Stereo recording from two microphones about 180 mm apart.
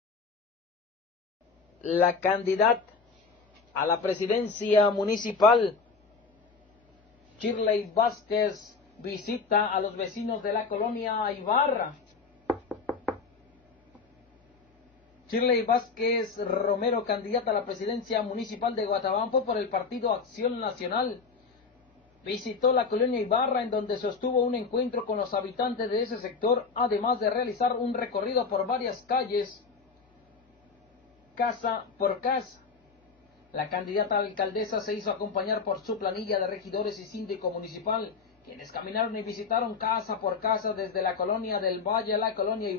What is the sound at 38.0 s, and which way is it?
A man's voice, 60° left (ahead or behind).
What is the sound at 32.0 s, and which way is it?
Speech, 55° left (ahead or behind).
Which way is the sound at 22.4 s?
50° left (ahead or behind).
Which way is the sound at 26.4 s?
55° left (ahead or behind).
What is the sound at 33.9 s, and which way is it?
A man's voice, 55° left (ahead or behind).